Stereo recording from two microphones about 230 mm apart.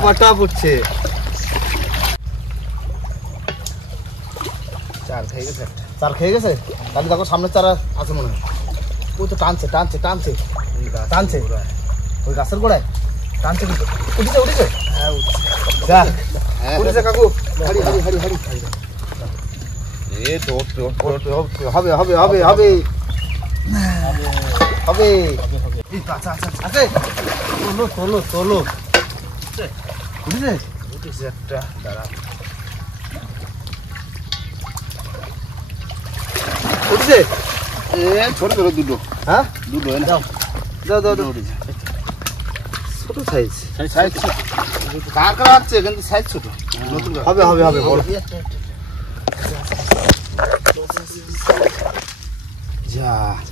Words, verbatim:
পাটা পড়ছে চার খেয়ে গেছে চার খেয়ে গেছে তাহলে দেখো সামনে চারা আছে মনে হয় ওই তো টানছে টানছে টানছে টানছে ওই গাছের গোড়ায় টানছে কিন্তু উঠেছে উঠেছে হ্যাঁ উঠেছে কাকু হাড়ি হাড়ি হাড়ি হাড়ি এ তো হবে হবে হবে হবে হবে আচ্ছা আচ্ছা আছে তোলো তোলো তোলো উঠেছে উঠেছে একটা দাঁড়া উঠেছে এ ছোট ছোট দুটো হ্যাঁ দুটো দাও দাও দাও দাও উঠেছে ছোট সাইজ সাইজ কাঁকড়া আছে কিন্তু সাইজ ছোট নতুন হবে হবে হবে বড় যা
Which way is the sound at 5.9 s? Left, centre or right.
Left.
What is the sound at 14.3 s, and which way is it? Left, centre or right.
Speech, centre.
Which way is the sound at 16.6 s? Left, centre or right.
Centre.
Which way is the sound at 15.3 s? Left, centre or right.
Centre.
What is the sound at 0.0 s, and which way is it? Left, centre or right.
Boat, left.